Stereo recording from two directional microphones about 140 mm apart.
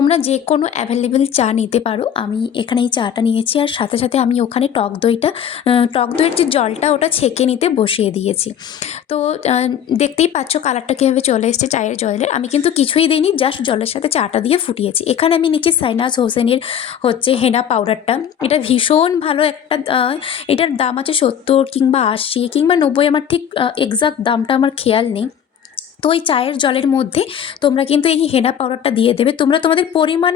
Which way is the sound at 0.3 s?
50° left (ahead or behind).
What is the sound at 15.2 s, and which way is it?
A woman's voice, 40° left (ahead or behind).